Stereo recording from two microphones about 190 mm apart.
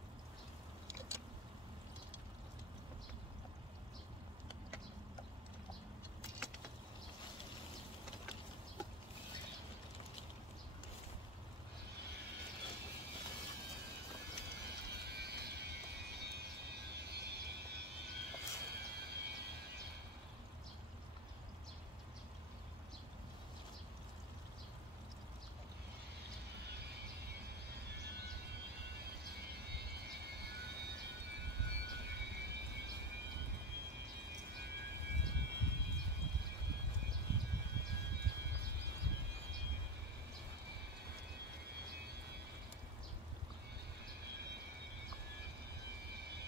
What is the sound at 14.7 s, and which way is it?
Music, 60° right (ahead or behind).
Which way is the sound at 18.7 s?
60° right (ahead or behind).